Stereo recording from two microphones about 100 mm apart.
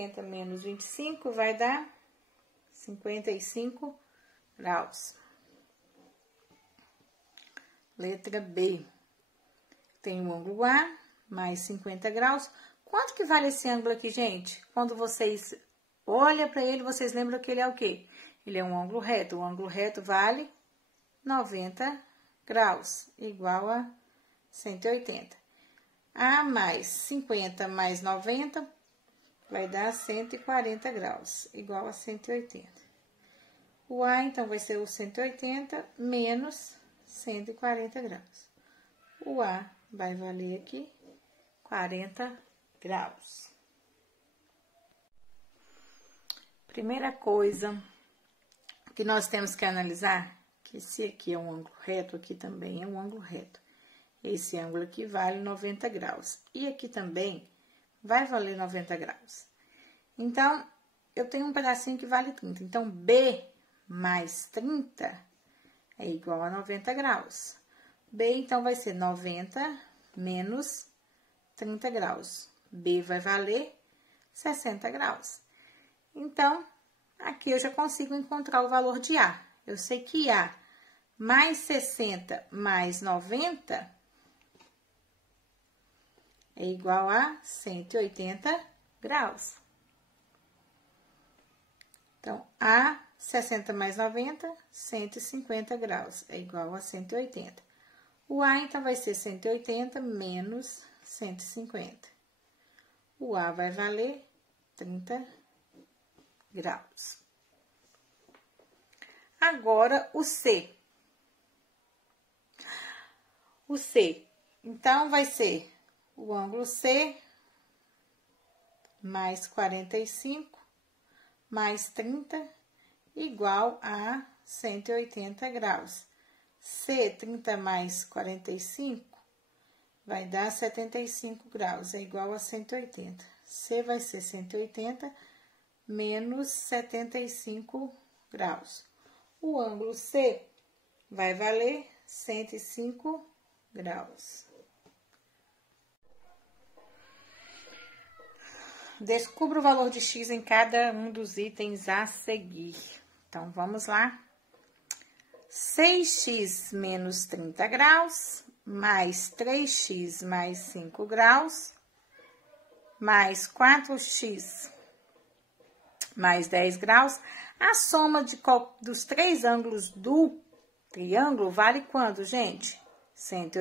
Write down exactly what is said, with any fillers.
cinquenta menos vinte e cinco vai dar cinquenta e cinco graus. Letra B. Tem o ângulo A mais cinquenta graus. Quanto que vale esse ângulo aqui, gente? Quando vocês olham para ele, vocês lembram que ele é o quê? Ele é um ângulo reto. O ângulo reto vale noventa graus, igual a cento e oitenta. A mais cinquenta mais noventa vai dar cento e quarenta graus, igual a cento e oitenta. O A, então, vai ser o cento e oitenta menos cento e quarenta graus. O A vai valer aqui quarenta graus. Primeira coisa que nós temos que analisar, que se aqui é um ângulo reto, aqui também é um ângulo reto. Esse ângulo aqui vale noventa graus. E aqui também vai valer noventa graus. Então, eu tenho um pedacinho que vale trinta. Então, B mais trinta é igual a noventa graus. B, então, vai ser noventa menos trinta graus. B vai valer sessenta graus. Então, aqui eu já consigo encontrar o valor de A. Eu sei que A mais sessenta mais noventa é igual a cento e oitenta graus. Então, A, sessenta mais noventa, cento e cinquenta graus, é igual a cento e oitenta. O A, então, vai ser cento e oitenta menos cento e cinquenta. O A vai valer trinta graus. Agora, o C. O C, então, vai ser o ângulo C mais quarenta e cinco mais trinta igual a cento e oitenta graus. C, trinta mais quarenta e cinco, vai dar setenta e cinco graus, é igual a cento e oitenta. C vai ser cento e oitenta menos setenta e cinco graus. O ângulo C vai valer cento e cinco graus. Descubra o valor de X em cada um dos itens a seguir. Então, vamos lá. seis x menos trinta graus, mais três x mais cinco graus, mais quatro x mais dez graus. A soma de, dos três ângulos do triângulo vale quanto, gente? cento e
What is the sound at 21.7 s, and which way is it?
Speech, 30° right (ahead or behind).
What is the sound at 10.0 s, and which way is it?
A woman's voice, 35° right (ahead or behind).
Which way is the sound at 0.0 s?
25° right (ahead or behind).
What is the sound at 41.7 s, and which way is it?
Speech, 25° right (ahead or behind).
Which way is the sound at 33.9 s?
40° right (ahead or behind).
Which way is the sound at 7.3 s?
30° right (ahead or behind).